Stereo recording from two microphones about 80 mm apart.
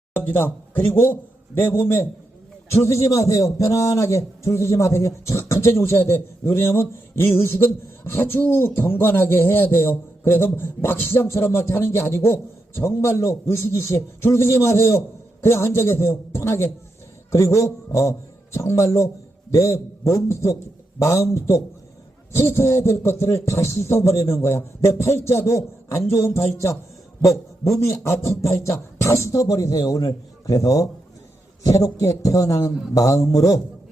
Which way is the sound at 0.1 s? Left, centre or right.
Left.